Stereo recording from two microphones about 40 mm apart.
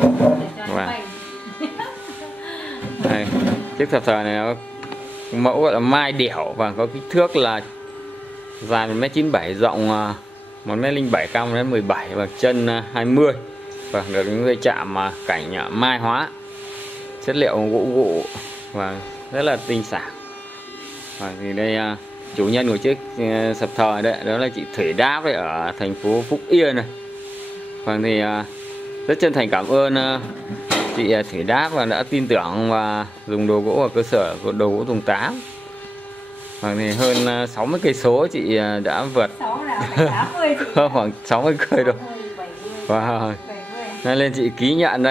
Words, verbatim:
Và đây, chiếc sập sờ này nó mẫu gọi là mai đẻo và có kích thước là dài một mét chín mươi bảy, rộng một mét linh bảy, cao một mét mười bảy và chân hai mươi, và được những dây chạm cảnh mai hóa, chất liệu gỗ gỗ và rất là tinh xảo. Và thì đây chủ nhân của chiếc sập sờ đấy, đó là chị Thủy Đáp đấy, ở thành phố Phúc Yên này. Và thì rất chân thành cảm ơn chị Thủy Đáp và đã tin tưởng và dùng đồ gỗ ở cơ sở của đồ gỗ Tùng Tám. Và thì hơn sáu mươi cây số chị đã vượt khoảng sáu mươi cây rồi. Wow. Nên lên chị ký nhận đây.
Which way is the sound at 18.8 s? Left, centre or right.
Centre.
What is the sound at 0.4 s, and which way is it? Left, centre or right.
Music, centre.